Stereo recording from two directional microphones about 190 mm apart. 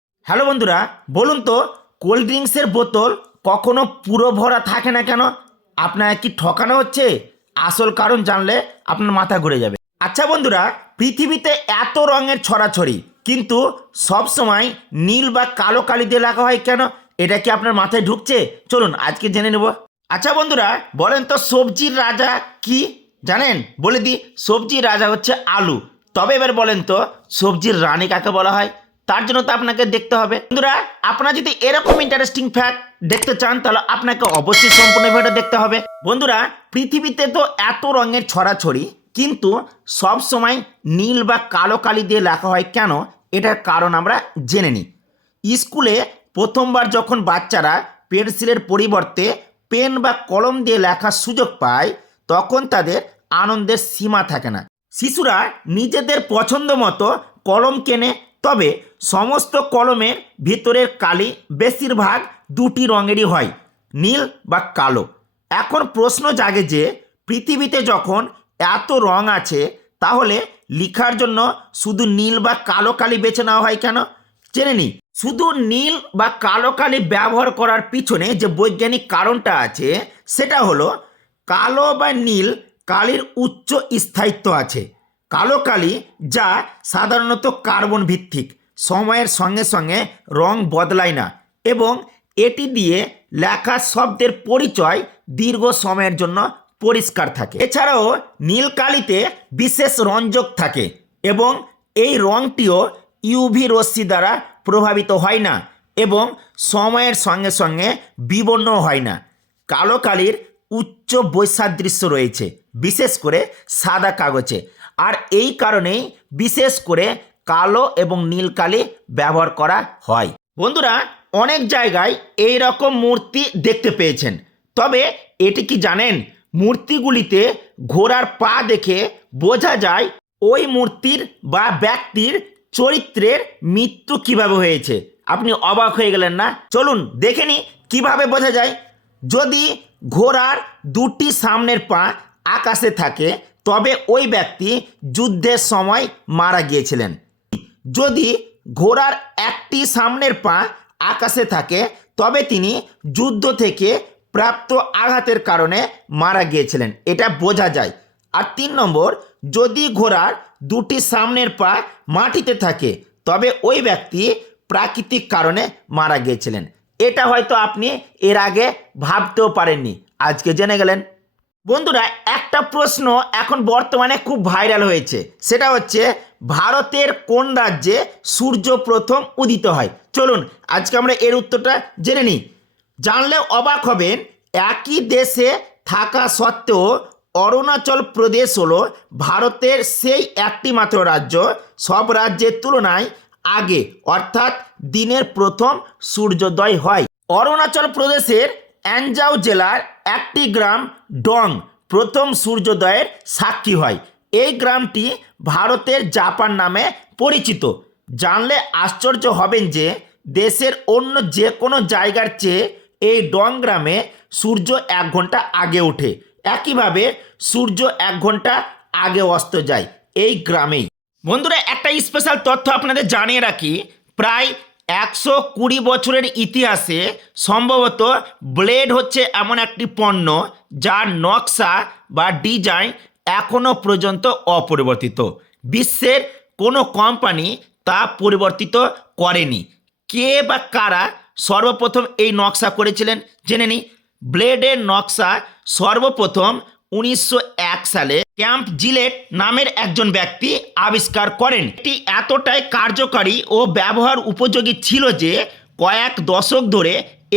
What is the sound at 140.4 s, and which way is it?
Speech, 20° left (ahead or behind).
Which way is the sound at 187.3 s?
25° left (ahead or behind).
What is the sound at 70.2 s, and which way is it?
Speech, 15° left (ahead or behind).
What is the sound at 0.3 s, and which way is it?
Speech, 15° left (ahead or behind).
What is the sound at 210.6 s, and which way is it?
Speech, 20° left (ahead or behind).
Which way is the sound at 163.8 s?
25° left (ahead or behind).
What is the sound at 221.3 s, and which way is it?
Speech, 5° left (ahead or behind).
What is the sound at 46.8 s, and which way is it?
Speech, 10° left (ahead or behind).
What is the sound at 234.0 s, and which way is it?
Speech, 5° right (ahead or behind).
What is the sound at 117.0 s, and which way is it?
Speech, 10° left (ahead or behind).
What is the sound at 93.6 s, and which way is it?
Speech, 10° left (ahead or behind).